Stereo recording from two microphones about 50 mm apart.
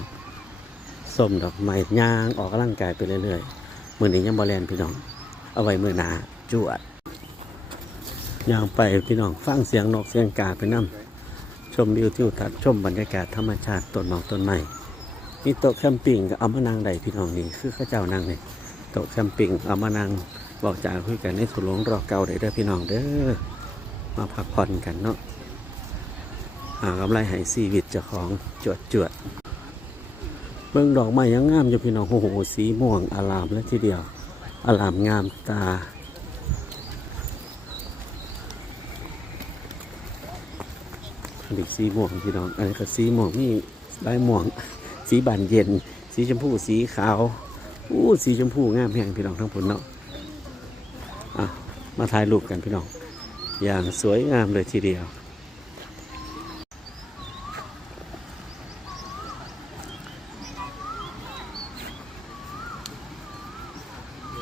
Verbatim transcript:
ส้มดอกไม้ย่างออกกำลังกายไปเรื่อยๆมื้อนี้ยังบ่แล่นพี่น้องเอาไว้มื้อหน้าจวดย่างไปพี่น้องฟังเสียงนกเสียงกาไปนำชมวิวทิวทัศน์ชมบรรยากาศธรรมชาติต้นไม้ต้นไม้มีโต๊ะแคมปิ้งก็เอามานั่งได้พี่น้องนี่คือเขาเจ้านั่งนี่โต๊ะแคมปิ้งเอามานั่งบอกจาคุยกันในสวนหลวงรอเก่าได้เด้อพี่น้องเด้อมาพักผ่อนกันเนาะหากำไรให้ชีวิตเจ้าของจวดจวดเบิ่งดอกไม้ยังงามอยู่พี่น้องโอ้โหสีม่วงอลามเลยทีเดียวอลามงามตาอันนี้สีม่วงพี่น้องอันนี้ก็สีม่วงนี่ลายม่วงสีบานเย็นสีชมพูสีขาวอู้สีชมพูงามแห้งพี่น้องทั้งผลเนาะอ่ะมาถ่ายรูปกันพี่น้องอย่างสวยงามเลยทีเดียว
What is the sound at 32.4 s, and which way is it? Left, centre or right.
Speech, left.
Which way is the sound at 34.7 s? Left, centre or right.
Left.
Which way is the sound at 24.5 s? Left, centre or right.
Centre.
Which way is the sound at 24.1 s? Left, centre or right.
Centre.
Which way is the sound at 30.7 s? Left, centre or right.
Left.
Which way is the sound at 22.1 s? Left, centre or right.
Centre.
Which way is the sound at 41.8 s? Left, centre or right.
Left.